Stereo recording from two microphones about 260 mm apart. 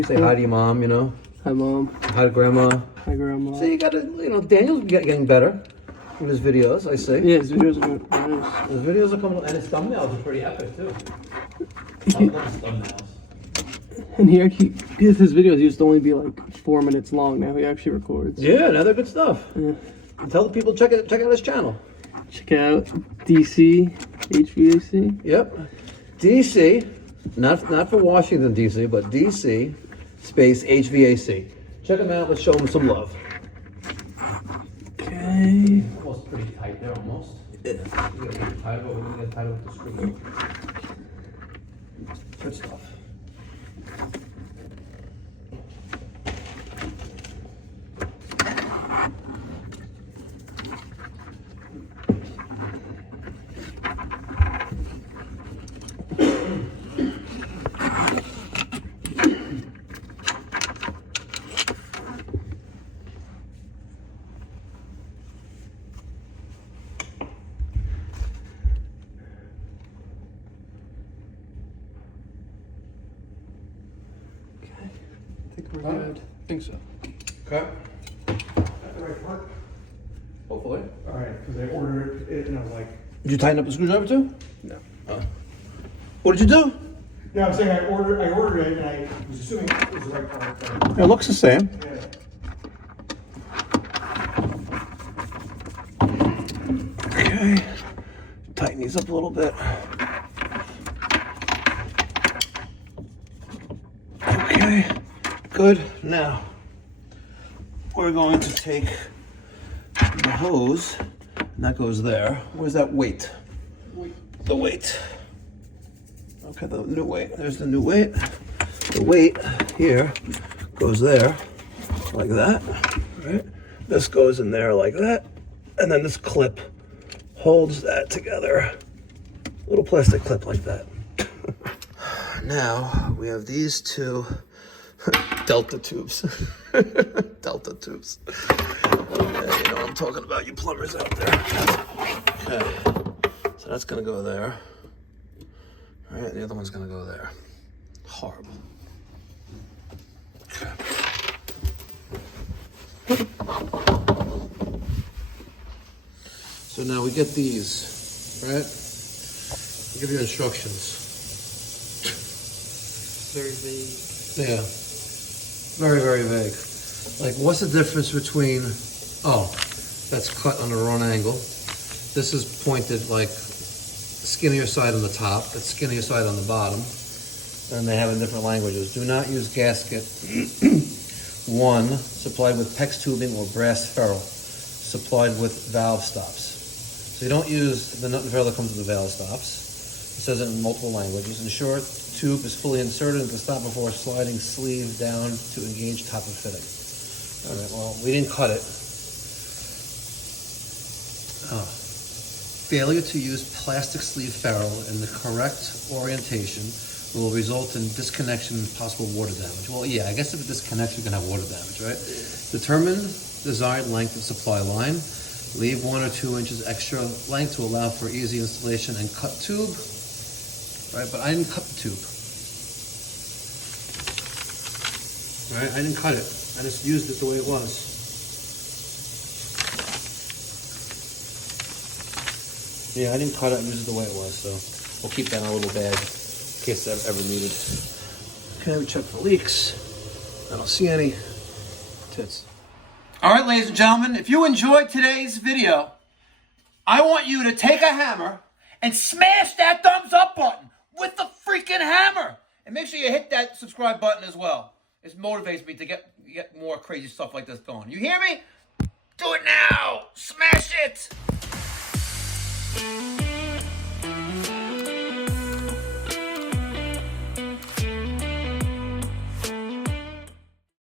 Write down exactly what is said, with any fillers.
Say hi to your mom, you know. Hi, Mom. Hi to Grandma. Hi, Grandma. So you got to, you know, Daniel's getting better with his videos, I see. Yeah, his videos are good. Nice. His videos are coming, and his thumbnails are pretty epic, too. I love his thumbnails. And he actually, his videos used to only be like four minutes long. Now he actually records. Yeah, now they're good stuff. Yeah. Tell the people check it, check out his channel. Check out D C H V A C. Yep, D C, not not for Washington D C, but D C space H V A C. Check them out. Let's show them some love. Okay. Almost pretty tight there, almost. Yeah. We gotta get tight over. We gotta get tight over the screw. Good stuff. We're good. I think so. Okay. At the right part? Hopefully. Alright, because I ordered it and I was like... Did you tighten up the screwdriver too? No. Oh. What did you do? No, I'm saying I ordered I ordered it and I was assuming it was the right part. It looks the same. Yeah. Okay. Tighten these up a little bit. Okay. Good. Now, we're going to take the hose, and that goes there. Where's that weight? Weight. The weight. Okay, the new weight. There's the new weight. The weight here goes there, like that, right? This goes in there like that, and then this clip holds that together. Little plastic clip like that. Now, we have these two Delta tubes. Delta tubes. Yeah, you know what I'm talking about, you plumbers out there. Okay. So that's gonna go there. All right, the other one's gonna go there. Horrible. Okay. So now we get these, right? I'll give you instructions. Very vague. Yeah. Very, very vague. Like, what's the difference between, oh, that's cut on the wrong angle. This is pointed like skinnier side on the top, that's skinnier side on the bottom. And they have in different languages. Do not use gasket one, supplied with PEX tubing or brass ferrule, supplied with valve stops. So you don't use the nut and ferrule that comes with the valve stops. It says it in multiple languages. Ensure tube is fully inserted into the stop before sliding sleeve down to engage top of fitting. All right, well, we didn't cut it. Oh. Failure to use plastic sleeve ferrule in the correct orientation will result in disconnection and possible water damage. Well, yeah, I guess if it disconnects, you can have water damage, right? Determine desired length of supply line. Leave one or two inches extra length to allow for easy installation and cut tube. Right, but I didn't cut the tube. Right, I didn't cut it. I just used it the way it was. Yeah, I didn't cut it, I used it the way it was, so we'll keep that in a little bag in case it's ever needed. Okay, we check for leaks. I don't see any. Tits. All right, ladies and gentlemen, if you enjoyed today's video, I want you to take a hammer and smash that thumbs up button with the freaking hammer. And make sure you hit that subscribe button as well. It motivates me to get, get more crazy stuff like this going. You hear me? Do it now. Smash it.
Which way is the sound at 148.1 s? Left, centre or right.
Centre.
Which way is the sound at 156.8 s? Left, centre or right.
Centre.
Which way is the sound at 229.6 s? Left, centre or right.
Centre.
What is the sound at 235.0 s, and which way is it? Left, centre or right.
A man's voice, centre.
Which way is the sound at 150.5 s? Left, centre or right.
Centre.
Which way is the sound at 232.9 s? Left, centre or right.
Centre.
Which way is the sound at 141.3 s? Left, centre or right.
Centre.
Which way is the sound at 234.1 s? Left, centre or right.
Centre.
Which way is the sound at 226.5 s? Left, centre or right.
Centre.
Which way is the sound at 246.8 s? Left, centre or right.
Centre.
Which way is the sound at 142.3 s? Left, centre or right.
Left.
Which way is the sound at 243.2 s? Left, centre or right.
Centre.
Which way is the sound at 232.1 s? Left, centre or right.
Centre.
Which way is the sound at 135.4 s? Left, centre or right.
Left.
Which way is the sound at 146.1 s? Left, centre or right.
Centre.